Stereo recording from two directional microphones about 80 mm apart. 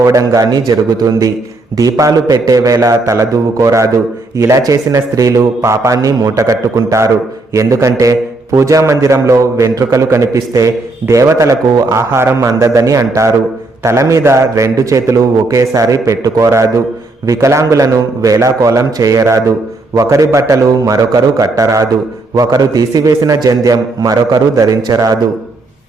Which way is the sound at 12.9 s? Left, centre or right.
Right.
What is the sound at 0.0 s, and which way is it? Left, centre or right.
A man's voice, right.